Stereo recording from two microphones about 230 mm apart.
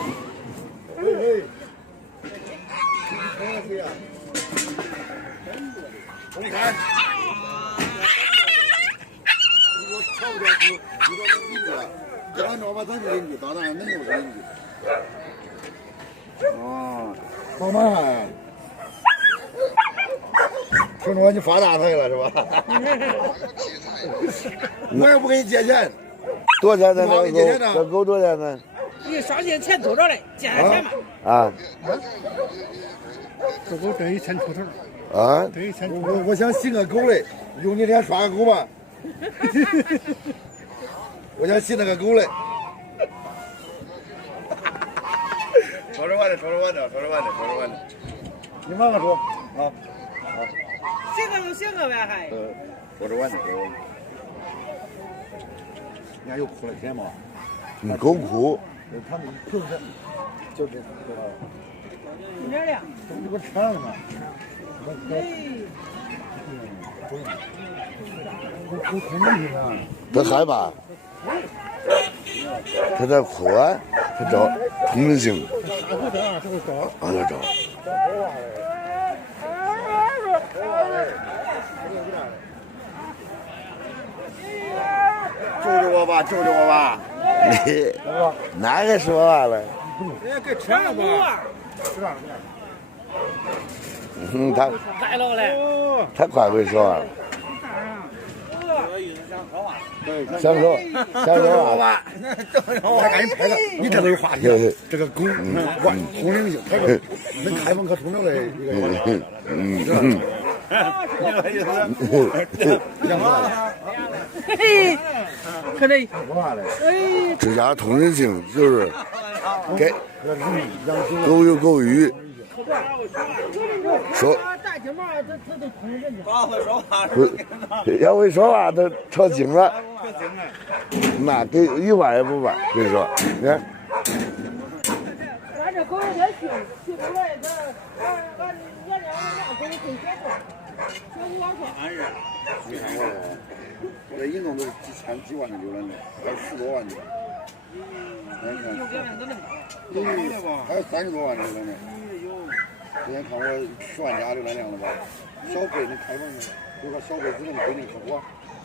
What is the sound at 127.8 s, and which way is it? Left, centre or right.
A man's voice, centre.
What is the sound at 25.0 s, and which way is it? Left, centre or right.
A man's voice, left.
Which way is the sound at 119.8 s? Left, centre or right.
Right.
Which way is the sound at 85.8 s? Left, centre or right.
Right.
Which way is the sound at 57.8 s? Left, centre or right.
Centre.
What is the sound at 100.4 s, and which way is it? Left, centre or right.
Speech, right.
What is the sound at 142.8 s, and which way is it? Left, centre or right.
Speech, left.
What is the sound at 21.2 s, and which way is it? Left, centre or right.
Speech, left.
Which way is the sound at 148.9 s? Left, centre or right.
Left.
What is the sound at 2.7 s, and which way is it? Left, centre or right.
Goose, left.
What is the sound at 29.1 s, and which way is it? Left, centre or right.
Speech, left.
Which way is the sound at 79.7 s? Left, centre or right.
Centre.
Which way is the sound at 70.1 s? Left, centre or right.
Left.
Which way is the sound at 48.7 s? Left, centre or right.
Left.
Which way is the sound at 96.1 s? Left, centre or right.
Centre.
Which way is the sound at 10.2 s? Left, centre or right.
Left.